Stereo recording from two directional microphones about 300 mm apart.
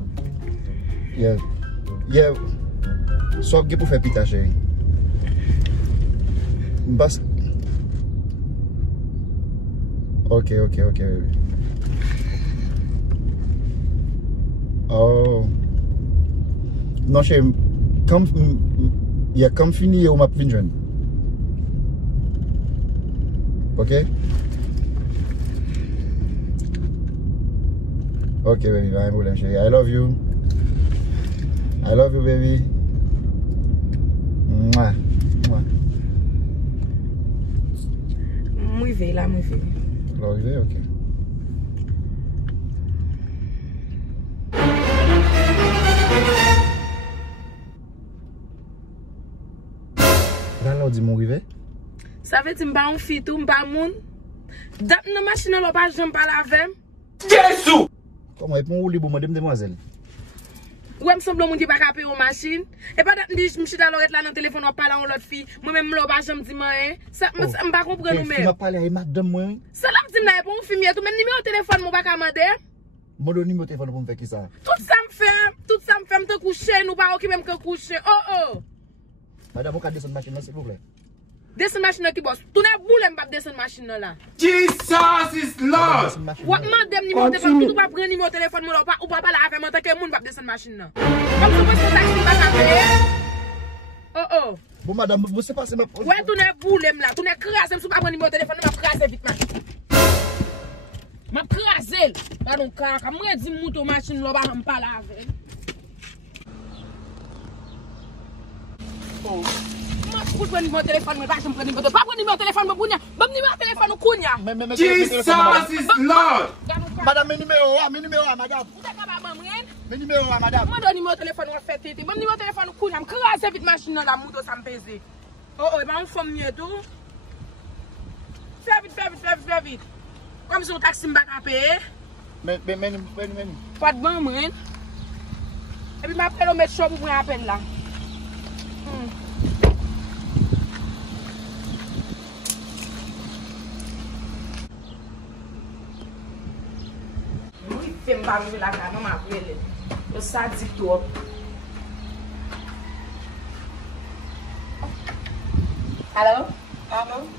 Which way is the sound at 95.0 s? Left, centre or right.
Centre.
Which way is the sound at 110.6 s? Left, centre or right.
Centre.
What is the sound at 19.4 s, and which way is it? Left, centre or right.
Speech, centre.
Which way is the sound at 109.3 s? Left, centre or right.
Right.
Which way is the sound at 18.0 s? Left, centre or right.
Centre.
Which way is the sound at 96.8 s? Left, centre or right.
Centre.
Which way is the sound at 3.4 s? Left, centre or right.
Centre.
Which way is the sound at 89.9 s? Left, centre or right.
Centre.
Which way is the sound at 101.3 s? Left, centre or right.
Left.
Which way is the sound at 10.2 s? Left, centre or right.
Centre.